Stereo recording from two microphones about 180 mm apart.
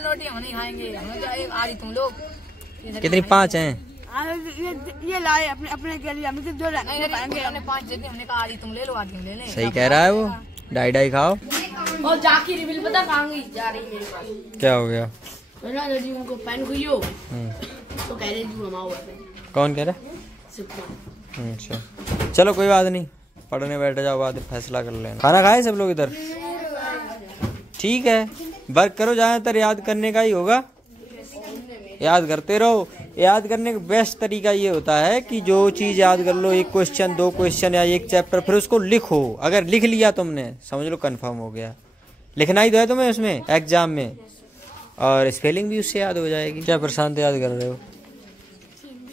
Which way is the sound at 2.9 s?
Centre (ahead or behind).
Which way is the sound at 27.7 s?
5° left (ahead or behind).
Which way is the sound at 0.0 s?
10° left (ahead or behind).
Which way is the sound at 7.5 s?
20° left (ahead or behind).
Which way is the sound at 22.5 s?
5° left (ahead or behind).